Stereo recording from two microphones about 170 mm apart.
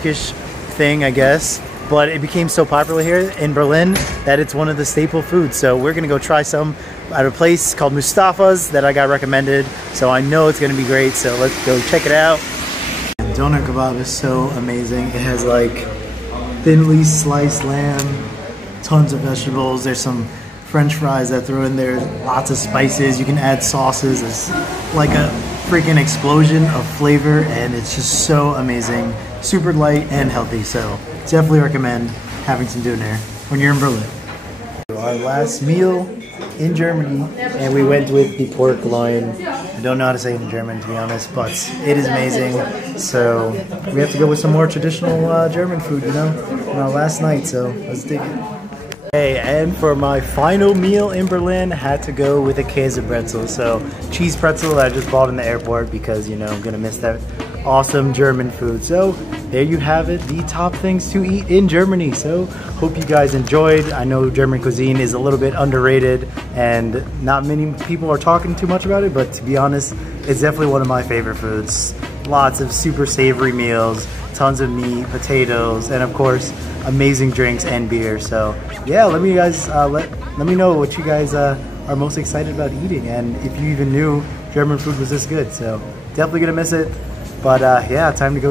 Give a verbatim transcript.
Turkish thing, I guess, but it became so popular here in Berlin that it's one of the staple foods. So we're gonna go try some at a place called Mustafa's that I got recommended. So I know it's gonna be great. So let's go check it out. Doner kebab is so amazing. It has like thinly sliced lamb, tons of vegetables. There's some French fries that throw in there, lots of spices. You can add sauces. It's like a freaking explosion of flavor, and it's just so amazing. Super light and healthy, so definitely recommend having some doner when you're in Berlin. Our last meal in Germany, and we went with the pork loin. I don't know how to say it in German, to be honest, but it is amazing. So we have to go with some more traditional uh, German food, you know, on our last night, so let's dig it. Hey, and for my final meal in Berlin, I had to go with a Käsebrezel. So cheese pretzel that I just bought in the airport because, you know, I'm gonna miss that awesome German food. So there you have it, the top things to eat in Germany. So hope you guys enjoyed. I know German cuisine is a little bit underrated and not many people are talking too much about it, but to be honest, it's definitely one of my favorite foods. Lots of super savory meals, tons of meat, potatoes, and of course, amazing drinks and beer. So yeah, let me guys uh, let let me know what you guys uh, are most excited about eating, and if you even knew German food was this good. So definitely gonna miss it, but uh, yeah, time to go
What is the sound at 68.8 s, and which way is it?
A man's voice, 15° right (ahead or behind).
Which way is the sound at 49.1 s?
5° right (ahead or behind).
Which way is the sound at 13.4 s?
5° right (ahead or behind).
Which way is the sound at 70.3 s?
5° right (ahead or behind).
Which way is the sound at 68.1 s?
Centre (ahead or behind).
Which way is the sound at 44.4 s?
5° right (ahead or behind).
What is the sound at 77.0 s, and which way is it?
A man's voice, 20° right (ahead or behind).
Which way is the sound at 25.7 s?
Centre (ahead or behind).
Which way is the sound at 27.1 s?
10° right (ahead or behind).